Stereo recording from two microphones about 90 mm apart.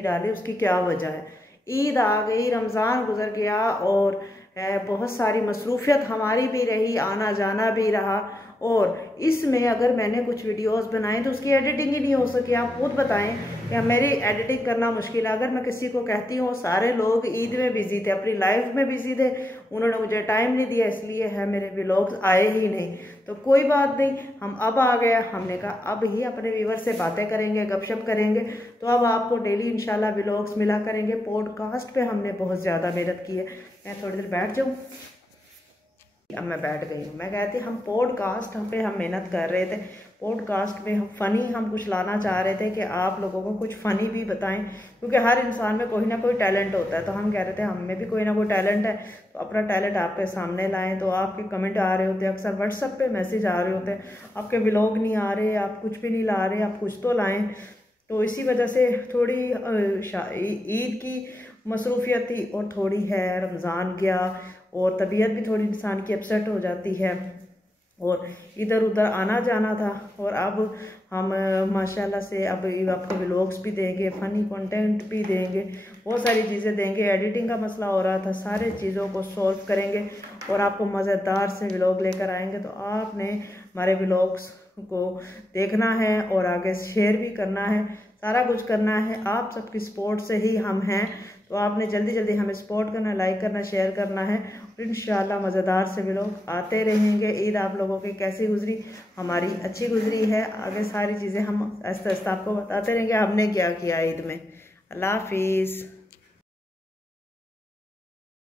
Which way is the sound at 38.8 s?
10° left (ahead or behind).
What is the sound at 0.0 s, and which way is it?
A woman's voice, 25° left (ahead or behind).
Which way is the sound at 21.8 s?
25° left (ahead or behind).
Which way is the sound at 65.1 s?
25° left (ahead or behind).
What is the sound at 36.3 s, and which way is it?
A woman's voice, 20° left (ahead or behind).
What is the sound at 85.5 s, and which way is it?
Speech, 30° left (ahead or behind).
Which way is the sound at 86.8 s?
30° left (ahead or behind).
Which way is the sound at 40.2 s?
25° left (ahead or behind).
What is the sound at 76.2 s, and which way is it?
Speech, 20° left (ahead or behind).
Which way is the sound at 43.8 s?
30° left (ahead or behind).